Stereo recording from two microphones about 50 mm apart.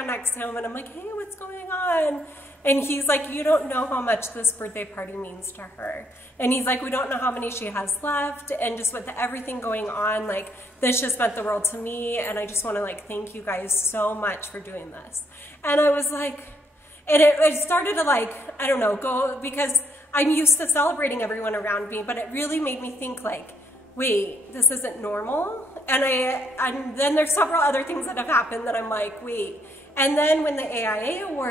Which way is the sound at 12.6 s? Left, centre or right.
Left.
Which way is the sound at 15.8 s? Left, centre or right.
Left.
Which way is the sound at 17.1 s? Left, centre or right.
Left.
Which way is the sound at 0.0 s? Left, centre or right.
Left.